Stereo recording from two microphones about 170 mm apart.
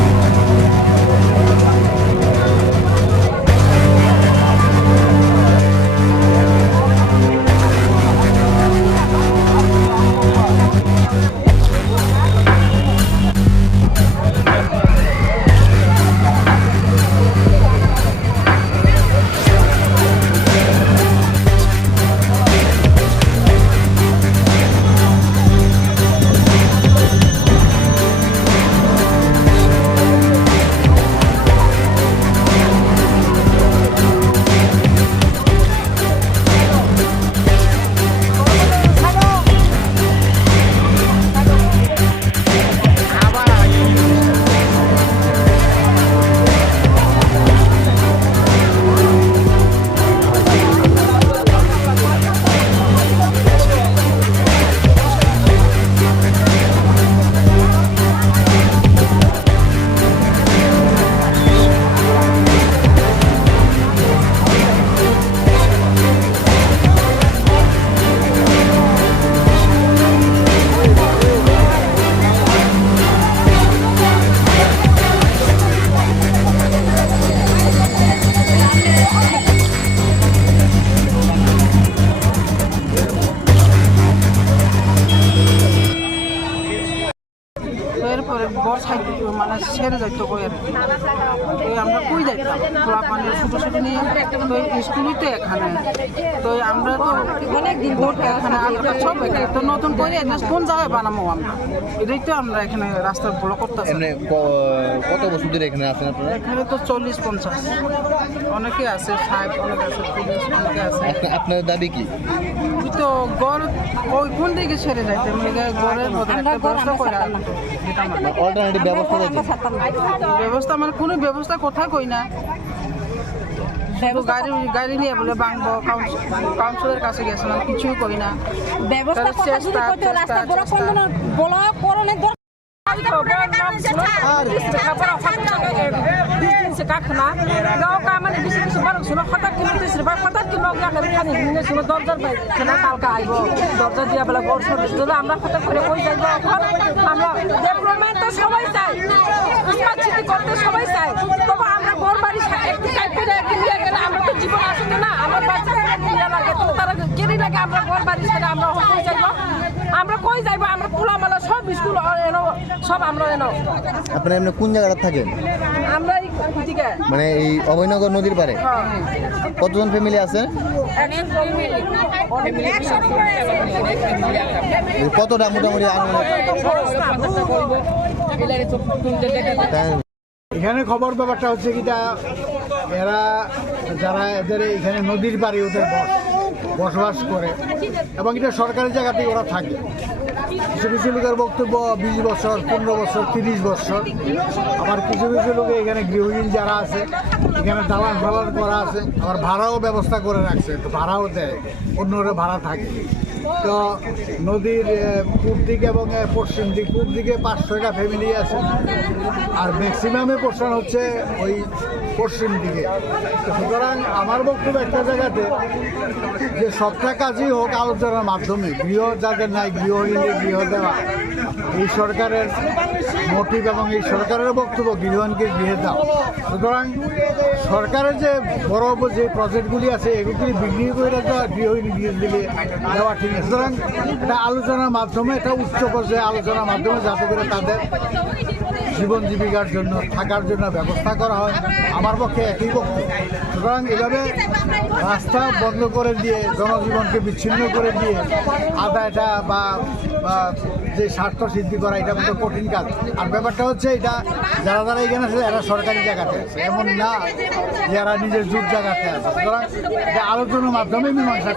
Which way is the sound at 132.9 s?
75° right (ahead or behind).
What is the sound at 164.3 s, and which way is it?
Speech, 45° left (ahead or behind).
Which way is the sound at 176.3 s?
10° left (ahead or behind).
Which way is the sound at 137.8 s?
Centre (ahead or behind).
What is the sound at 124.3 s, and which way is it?
Speech, 5° right (ahead or behind).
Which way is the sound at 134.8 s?
75° right (ahead or behind).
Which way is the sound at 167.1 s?
50° left (ahead or behind).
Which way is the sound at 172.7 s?
85° right.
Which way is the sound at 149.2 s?
80° right.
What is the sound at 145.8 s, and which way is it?
Speech, 90° right.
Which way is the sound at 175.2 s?
50° left (ahead or behind).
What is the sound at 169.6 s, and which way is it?
Speech, 45° left (ahead or behind).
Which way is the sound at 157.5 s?
10° right (ahead or behind).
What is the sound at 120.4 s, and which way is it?
Speech, 10° right (ahead or behind).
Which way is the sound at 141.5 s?
Centre (ahead or behind).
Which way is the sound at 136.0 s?
85° right.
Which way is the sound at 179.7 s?
25° left (ahead or behind).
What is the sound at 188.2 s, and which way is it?
Speech, 5° right (ahead or behind).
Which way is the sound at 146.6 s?
75° right (ahead or behind).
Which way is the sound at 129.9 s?
50° left (ahead or behind).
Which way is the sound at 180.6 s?
10° right (ahead or behind).